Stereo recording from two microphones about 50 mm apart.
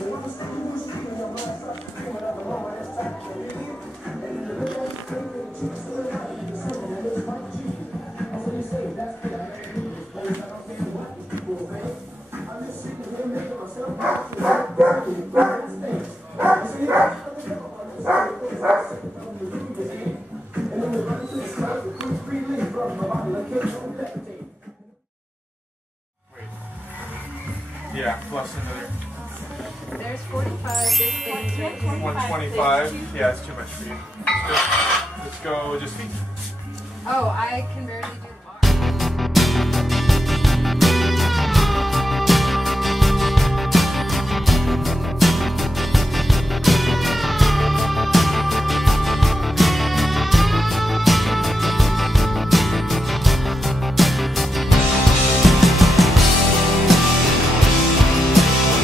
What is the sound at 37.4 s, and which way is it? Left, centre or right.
Music, centre.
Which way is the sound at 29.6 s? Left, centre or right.
Centre.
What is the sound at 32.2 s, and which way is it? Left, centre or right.
Speech, centre.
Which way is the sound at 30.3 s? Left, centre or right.
Centre.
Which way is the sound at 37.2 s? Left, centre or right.
Centre.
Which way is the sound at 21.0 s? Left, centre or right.
Centre.